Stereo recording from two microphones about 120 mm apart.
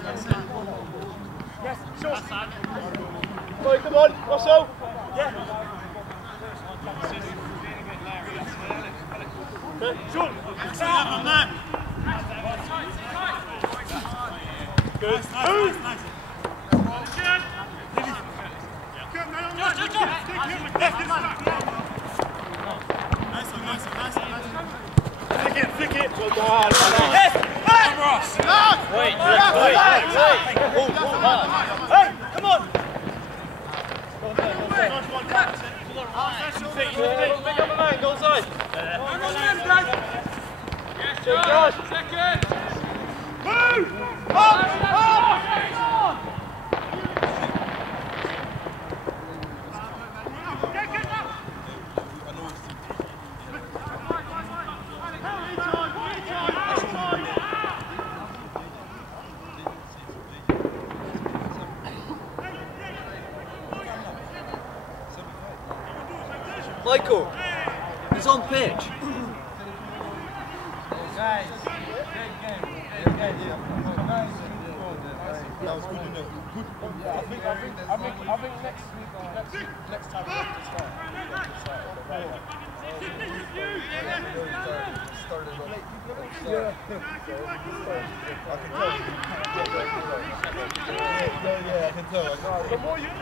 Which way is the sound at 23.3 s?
Centre (ahead or behind).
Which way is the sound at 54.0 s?
Centre (ahead or behind).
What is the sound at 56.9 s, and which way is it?
Run, 5° right (ahead or behind).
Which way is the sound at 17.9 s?
Centre (ahead or behind).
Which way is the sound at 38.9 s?
Centre (ahead or behind).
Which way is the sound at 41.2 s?
5° right (ahead or behind).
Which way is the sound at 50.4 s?
Centre (ahead or behind).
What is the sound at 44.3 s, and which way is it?
Run, 5° right (ahead or behind).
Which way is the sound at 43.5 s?
Centre (ahead or behind).